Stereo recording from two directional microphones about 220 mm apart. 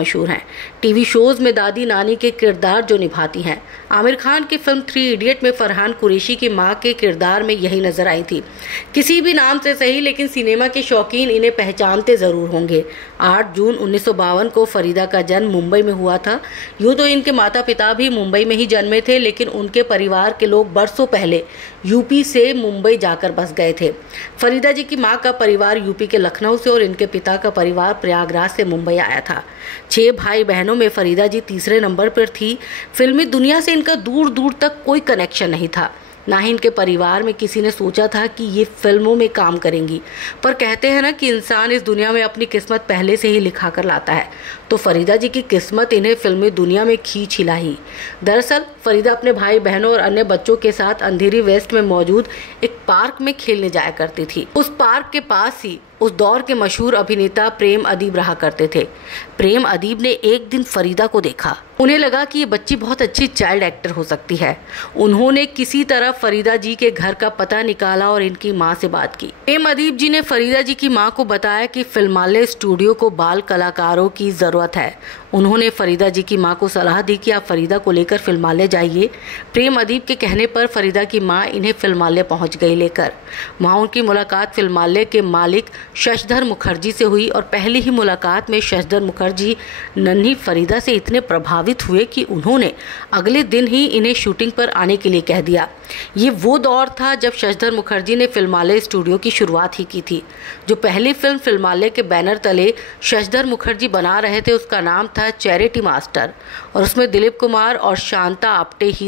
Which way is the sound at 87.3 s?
45° left (ahead or behind).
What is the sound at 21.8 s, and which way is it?
Speech, 30° left (ahead or behind).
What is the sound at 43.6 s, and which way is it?
A woman's voice, 40° left (ahead or behind).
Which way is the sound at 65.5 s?
40° left (ahead or behind).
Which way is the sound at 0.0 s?
45° left (ahead or behind).